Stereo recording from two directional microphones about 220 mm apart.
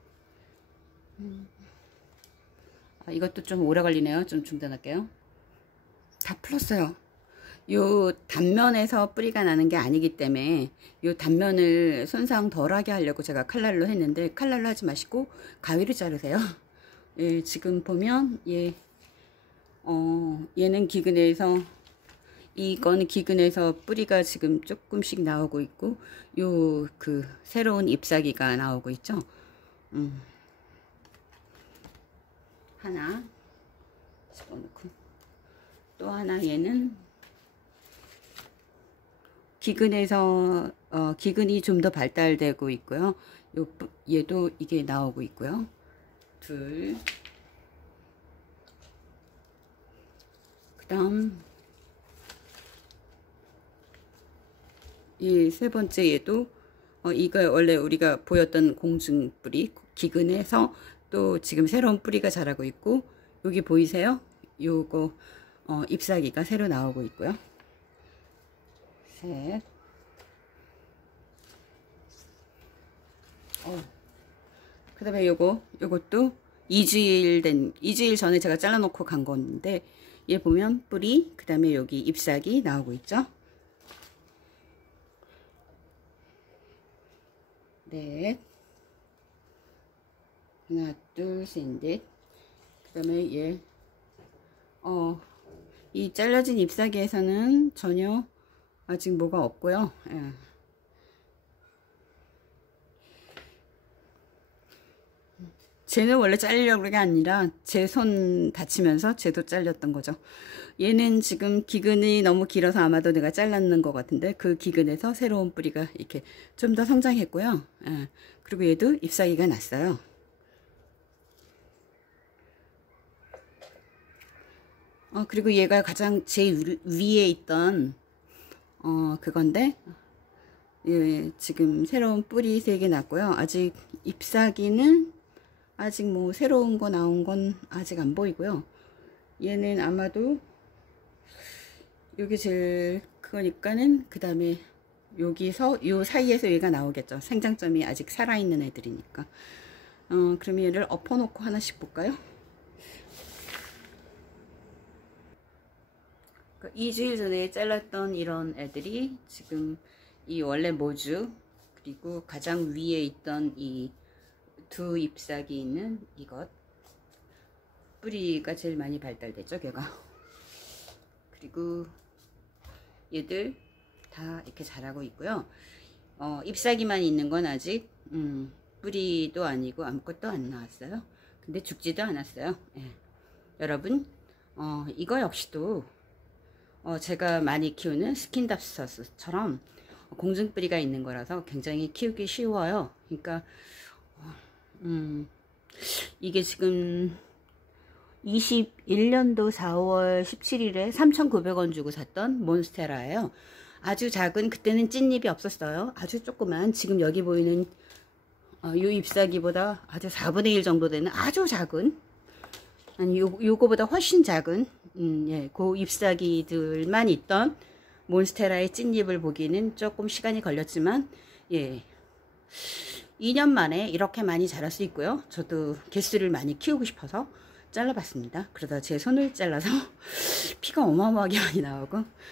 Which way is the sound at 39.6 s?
45° left (ahead or behind).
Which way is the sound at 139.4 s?
50° left (ahead or behind).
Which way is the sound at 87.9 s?
50° left (ahead or behind).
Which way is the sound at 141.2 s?
50° left (ahead or behind).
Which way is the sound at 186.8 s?
Centre (ahead or behind).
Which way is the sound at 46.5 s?
50° left (ahead or behind).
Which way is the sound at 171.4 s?
Centre (ahead or behind).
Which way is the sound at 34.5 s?
45° left (ahead or behind).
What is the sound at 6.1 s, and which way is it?
Speech, 40° left (ahead or behind).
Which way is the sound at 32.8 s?
50° left (ahead or behind).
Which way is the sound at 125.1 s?
50° left (ahead or behind).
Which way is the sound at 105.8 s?
50° left (ahead or behind).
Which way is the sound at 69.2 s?
40° left (ahead or behind).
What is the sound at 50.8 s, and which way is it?
Speech, 50° left (ahead or behind).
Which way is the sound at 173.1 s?
Centre (ahead or behind).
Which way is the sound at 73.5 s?
45° left (ahead or behind).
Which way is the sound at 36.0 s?
50° left (ahead or behind).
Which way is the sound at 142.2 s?
50° left (ahead or behind).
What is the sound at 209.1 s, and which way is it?
Speech, 15° left (ahead or behind).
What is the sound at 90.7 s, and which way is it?
Speech, 50° left (ahead or behind).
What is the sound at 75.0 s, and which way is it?
Speech, 50° left (ahead or behind).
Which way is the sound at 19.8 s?
50° left (ahead or behind).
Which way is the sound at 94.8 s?
50° left (ahead or behind).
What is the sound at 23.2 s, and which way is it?
Speech, 40° left (ahead or behind).